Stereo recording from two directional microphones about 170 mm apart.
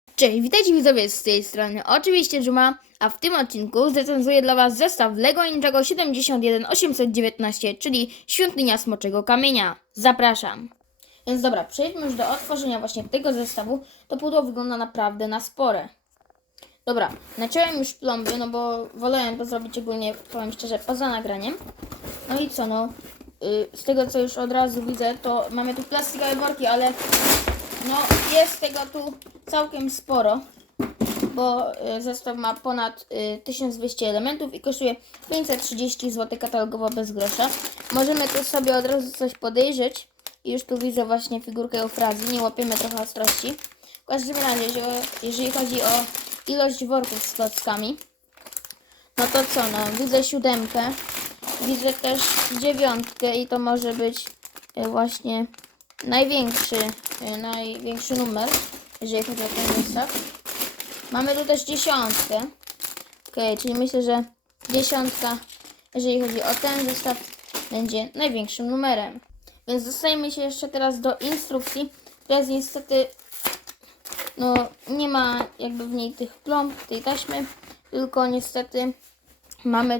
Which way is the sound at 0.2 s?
50° left (ahead or behind).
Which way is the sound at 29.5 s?
40° left (ahead or behind).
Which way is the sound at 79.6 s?
5° left (ahead or behind).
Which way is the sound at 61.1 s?
30° left (ahead or behind).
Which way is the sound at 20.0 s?
30° left (ahead or behind).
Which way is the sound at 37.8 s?
20° left (ahead or behind).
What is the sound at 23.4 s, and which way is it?
A woman's voice, 30° left (ahead or behind).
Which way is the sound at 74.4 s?
30° left (ahead or behind).